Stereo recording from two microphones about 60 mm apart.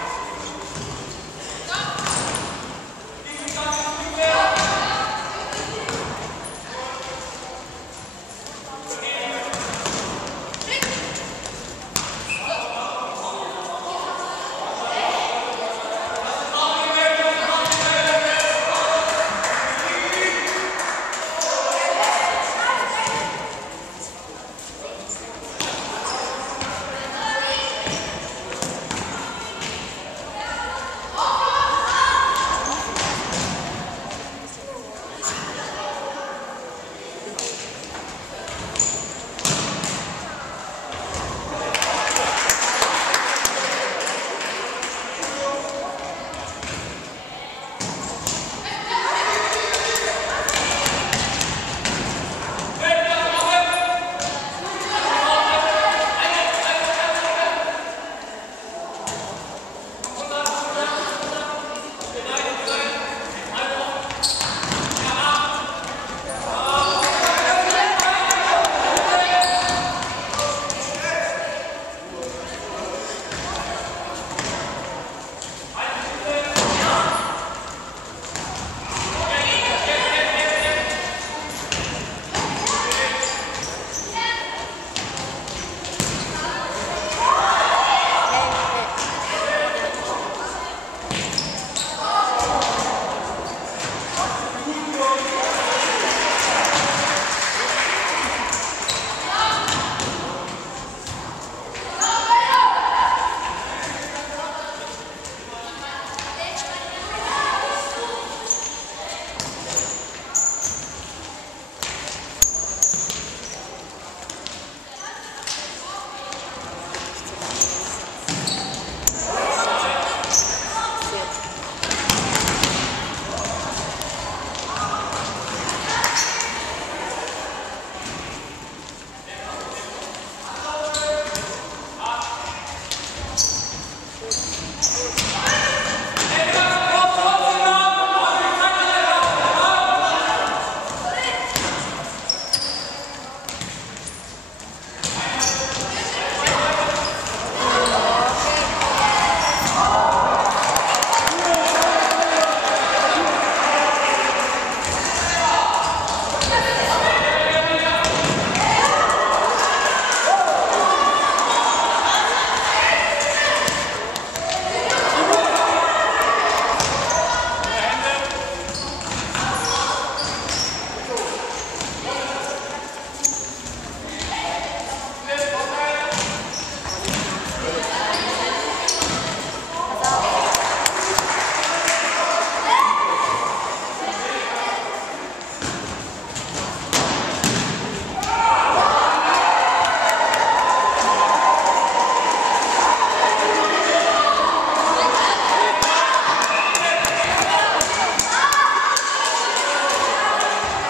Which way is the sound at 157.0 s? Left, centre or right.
Centre.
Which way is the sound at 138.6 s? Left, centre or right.
Left.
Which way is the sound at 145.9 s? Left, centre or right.
Centre.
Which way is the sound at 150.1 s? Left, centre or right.
Centre.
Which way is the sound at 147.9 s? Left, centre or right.
Left.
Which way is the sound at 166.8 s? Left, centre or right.
Centre.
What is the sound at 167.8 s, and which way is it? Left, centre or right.
Run, centre.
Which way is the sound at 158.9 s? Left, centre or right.
Centre.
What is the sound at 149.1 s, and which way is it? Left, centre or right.
Basketball bounce, centre.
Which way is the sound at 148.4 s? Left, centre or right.
Left.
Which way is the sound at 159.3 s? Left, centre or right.
Centre.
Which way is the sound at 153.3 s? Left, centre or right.
Centre.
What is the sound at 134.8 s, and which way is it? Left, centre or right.
Basketball bounce, centre.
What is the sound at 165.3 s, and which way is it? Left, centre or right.
Run, right.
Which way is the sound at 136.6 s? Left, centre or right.
Left.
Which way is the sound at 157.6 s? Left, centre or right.
Left.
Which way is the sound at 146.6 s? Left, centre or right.
Centre.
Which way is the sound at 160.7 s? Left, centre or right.
Centre.